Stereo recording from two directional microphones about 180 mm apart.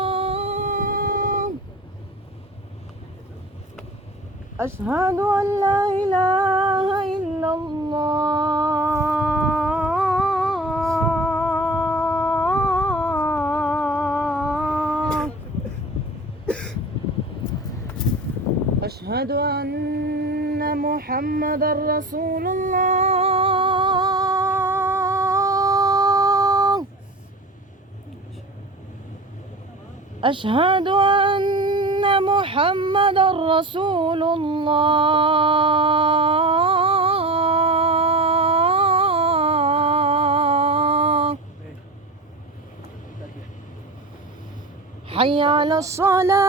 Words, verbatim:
أشهد أن لا إله إلا الله أشهد أن محمد رسول الله أشهد أن محمد رسول الله حي على الصلاة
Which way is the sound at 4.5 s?
15° right (ahead or behind).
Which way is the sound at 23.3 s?
30° right (ahead or behind).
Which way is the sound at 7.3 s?
20° right (ahead or behind).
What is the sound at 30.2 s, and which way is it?
Humming, 25° right (ahead or behind).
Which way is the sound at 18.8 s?
60° right (ahead or behind).